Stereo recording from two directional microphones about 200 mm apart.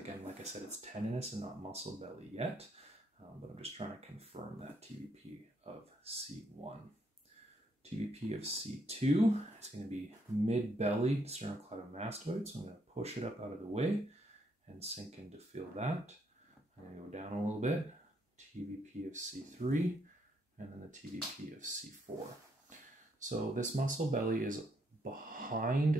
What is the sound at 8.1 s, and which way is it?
Speech, 30° right (ahead or behind).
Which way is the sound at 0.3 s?
35° right (ahead or behind).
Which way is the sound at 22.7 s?
40° right (ahead or behind).